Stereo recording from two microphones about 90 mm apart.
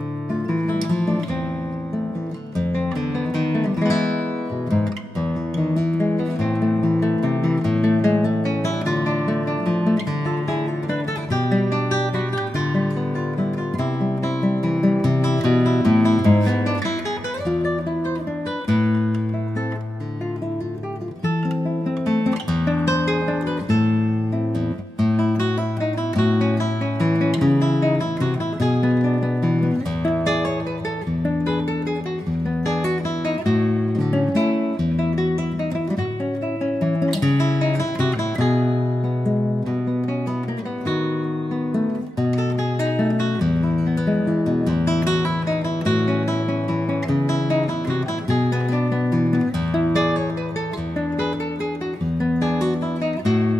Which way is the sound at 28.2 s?
Centre (ahead or behind).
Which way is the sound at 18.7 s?
5° left (ahead or behind).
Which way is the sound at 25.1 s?
35° left (ahead or behind).